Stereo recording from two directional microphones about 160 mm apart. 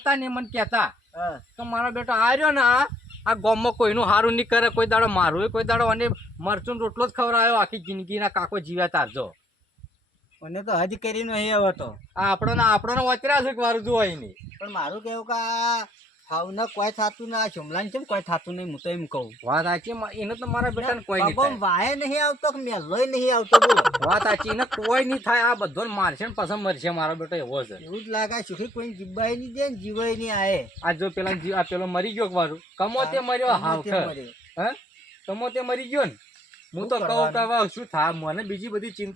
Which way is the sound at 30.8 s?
15° left (ahead or behind).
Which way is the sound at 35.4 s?
25° left (ahead or behind).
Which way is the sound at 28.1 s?
55° left (ahead or behind).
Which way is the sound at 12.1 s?
5° right (ahead or behind).